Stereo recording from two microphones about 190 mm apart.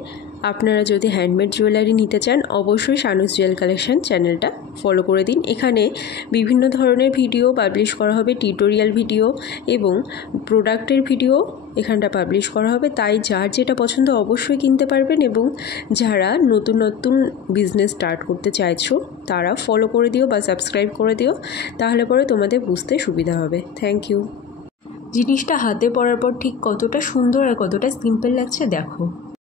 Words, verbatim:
আপনারা যদি handmade jewellery নিতে চান অবশ্যই শানুস জুয়েল কালেকশন চ্যানেলটা ফলো করে দিন। এখানে বিভিন্ন ধরনের ভিডিও পাবলিশ করা হবে, টিউটোরিয়াল ভিডিও এবং প্রোডাক্টের ভিডিও এখানটা পাবলিশ করা হবে। তাই যার যেটা পছন্দ অবশ্যই কিনতে পারবেন এবং যারা নতুন নতুন বিজনেস স্টার্ট করতে চাইছো তারা ফলো করে দিও বা সাবস্ক্রাইব করে দিও, তাহলে পরে তোমাদের বুঝতে সুবিধা হবে। Thank you. জিনিসটা হাতে পরার পর ঠিক কতটা সুন্দর আর কতটা সিম্পল লাগছে দেখো।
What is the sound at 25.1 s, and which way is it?
A woman's voice, 40° left (ahead or behind).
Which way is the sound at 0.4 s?
60° left (ahead or behind).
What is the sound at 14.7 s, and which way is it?
A woman's voice, 60° left (ahead or behind).